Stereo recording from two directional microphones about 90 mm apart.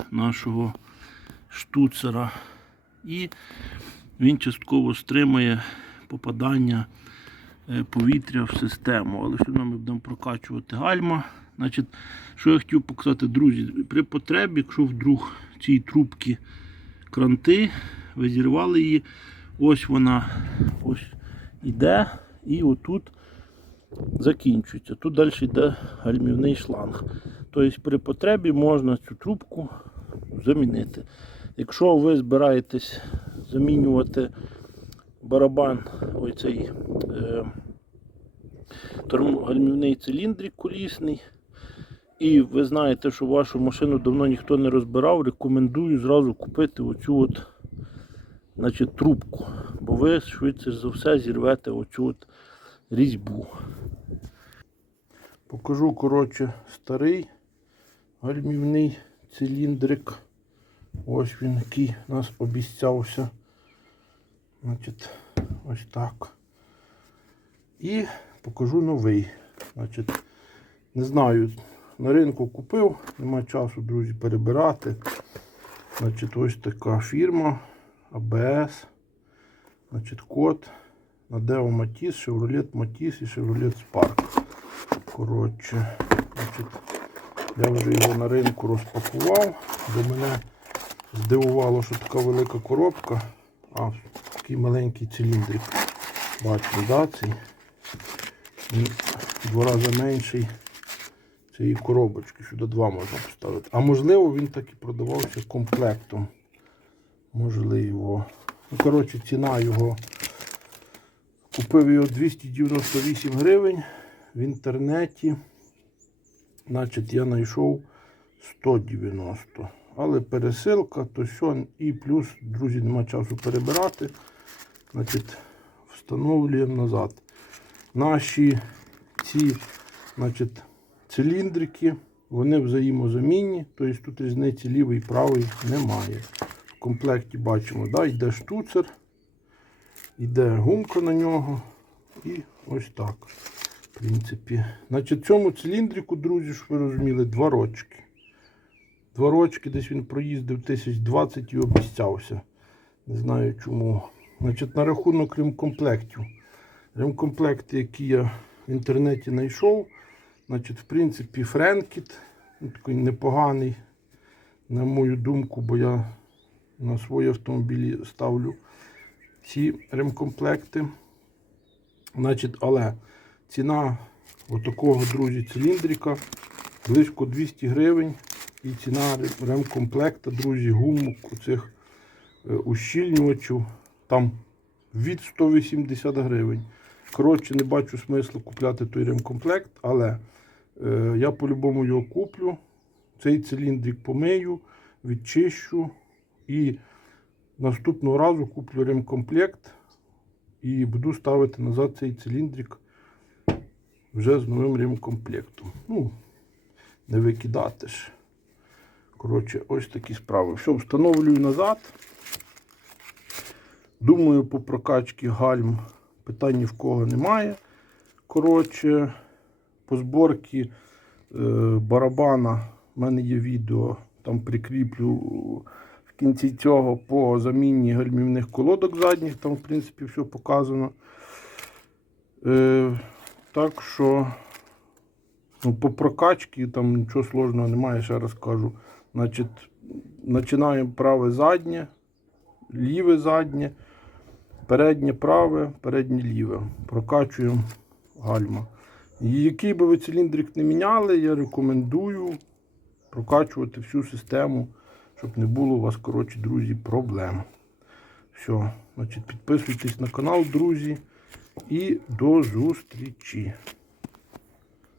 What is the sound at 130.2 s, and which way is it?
Speech, 35° left (ahead or behind).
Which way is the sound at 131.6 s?
40° left (ahead or behind).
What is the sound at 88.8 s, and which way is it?
Speech, 35° left (ahead or behind).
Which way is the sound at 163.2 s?
10° left (ahead or behind).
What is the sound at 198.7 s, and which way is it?
Speech, 15° left (ahead or behind).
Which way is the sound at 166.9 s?
5° left (ahead or behind).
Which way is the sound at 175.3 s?
30° left (ahead or behind).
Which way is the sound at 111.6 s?
20° left (ahead or behind).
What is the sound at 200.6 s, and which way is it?
Speech, 20° left (ahead or behind).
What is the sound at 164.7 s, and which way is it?
Speech, 15° left (ahead or behind).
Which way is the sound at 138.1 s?
10° left (ahead or behind).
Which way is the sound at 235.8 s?
5° left (ahead or behind).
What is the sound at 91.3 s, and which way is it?
Speech, 20° left (ahead or behind).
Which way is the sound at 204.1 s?
5° left (ahead or behind).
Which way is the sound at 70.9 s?
45° left (ahead or behind).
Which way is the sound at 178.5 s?
30° left (ahead or behind).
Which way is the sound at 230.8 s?
10° left (ahead or behind).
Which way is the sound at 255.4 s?
15° left (ahead or behind).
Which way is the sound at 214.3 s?
5° left (ahead or behind).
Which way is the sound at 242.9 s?
5° left (ahead or behind).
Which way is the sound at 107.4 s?
15° left (ahead or behind).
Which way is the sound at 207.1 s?
10° left (ahead or behind).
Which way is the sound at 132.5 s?
10° left (ahead or behind).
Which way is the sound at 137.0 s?
10° left (ahead or behind).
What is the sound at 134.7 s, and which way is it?
Speech, 25° left (ahead or behind).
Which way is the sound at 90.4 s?
25° left (ahead or behind).